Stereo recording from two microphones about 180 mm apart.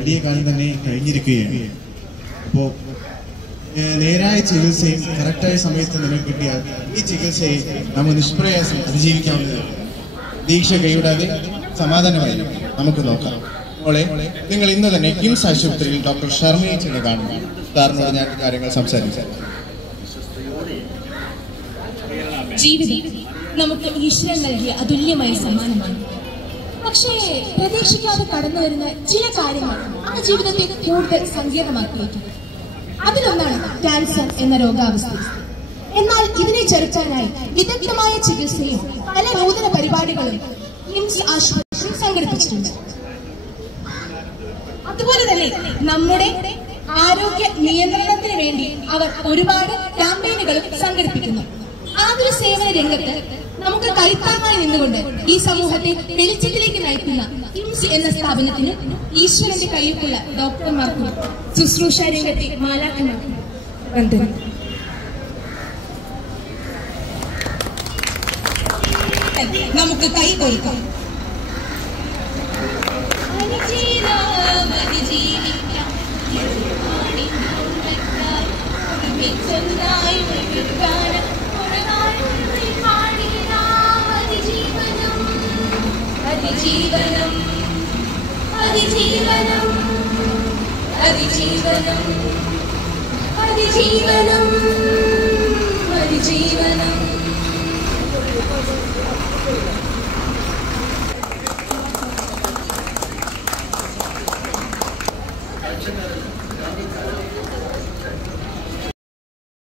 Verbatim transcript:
വലിയ കാലം തന്നെ കഴിഞ്ഞിരിക്കുകയാണ്. അപ്പോൾ നേരായ ചികിത്സയും കറക്റ്റായ സമയത്ത് നിങ്ങൾക്ക് കിട്ടിയാൽ ഈ ചികിത്സയെ നമുക്ക് നിഷ്പ്രയാസം അതിജീവിക്കാവുന്നതാണ്. ദീക്ഷ കൈവിടാതെ സമാധാനമായി നമുക്ക് നോക്കാം. മോളെ, നിങ്ങൾ ഇന്ന് തന്നെ കിംസ് ആശുപത്രിയിൽ ഡോക്ടർ ശർമ്മയെ ചെന്ന് കാണുന്നു. സാറിനോട് ഞാൻ കാര്യങ്ങൾ സംസാരിച്ചു. ജീവിതം നമുക്ക് ഈശ്വരൻ നൽകിയ അതുല്യമായ സമ്മാനമാണ്. പക്ഷേ പ്രതീക്ഷിക്കാതെ കടന്നു വരുന്ന ചില കാര്യങ്ങൾ ആ ജീവിതത്തെ കൂടുതൽ സങ്കീർണമാക്കിയേക്കും. അതിലൊന്നാണ് ക്യാൻസർ എന്ന രോഗാവസ്ഥ. എന്നാൽ ഇതിനെ ചെറുക്കാനായി വിദഗ്ധമായ ചികിത്സയും പല നൂതന പരിപാടികളും കിംസ് ആശുപത്രി സംഘടിപ്പിച്ചിട്ടുണ്ട്. അതുപോലെ തന്നെ നമ്മുടെ ആരോഗ്യ നിയന്ത്രണത്തിന് വേണ്ടി അവർ ഒരുപാട് ക്യാമ്പയിനുകളും സംഘടിപ്പിക്കുന്നു. ആതുര സേവന രംഗത്ത് നമുക്ക് കരുത്താമായി നിന്നുകൊണ്ട് ഈ സമൂഹത്തെ വെളിച്ചത്തിലേക്ക് നയിക്കുന്ന കിംസ് എന്ന സ്ഥാപനത്തിന് ഈശ്വരന്റെ കയ്യിലുള്ള ഡോക്ടർമാർക്കും ശുശ്രൂഷ രംഗത്തെ മാലാഖമാർക്കും വന്ദനം. നമുക്ക് കൈ കൊടുക്കാം. അതിജീവനം അതിജീവനം അതിജീവനം അതിജീവനം അതിജീവനം.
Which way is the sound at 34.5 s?
20° left (ahead or behind).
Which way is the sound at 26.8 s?
25° left (ahead or behind).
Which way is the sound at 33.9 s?
45° left (ahead or behind).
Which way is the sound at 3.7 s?
40° left (ahead or behind).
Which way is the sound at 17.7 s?
65° left (ahead or behind).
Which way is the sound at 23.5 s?
35° left (ahead or behind).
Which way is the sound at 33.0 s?
25° left (ahead or behind).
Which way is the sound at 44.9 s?
30° left (ahead or behind).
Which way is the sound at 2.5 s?
40° left (ahead or behind).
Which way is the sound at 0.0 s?
35° left (ahead or behind).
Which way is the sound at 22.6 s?
50° left (ahead or behind).